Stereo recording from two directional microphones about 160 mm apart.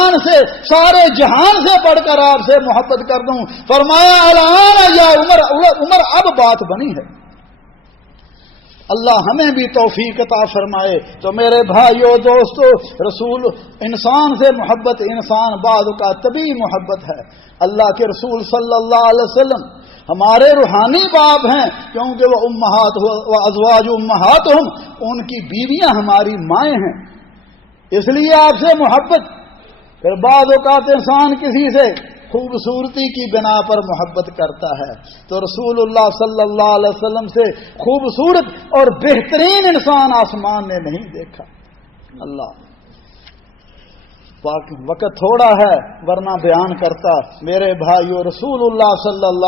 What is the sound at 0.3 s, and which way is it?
A man's voice, 35° left (ahead or behind).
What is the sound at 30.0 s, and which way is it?
A man's voice, 20° left (ahead or behind).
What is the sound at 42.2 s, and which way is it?
A man's voice, 30° left (ahead or behind).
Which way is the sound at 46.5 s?
35° left (ahead or behind).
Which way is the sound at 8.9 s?
35° left (ahead or behind).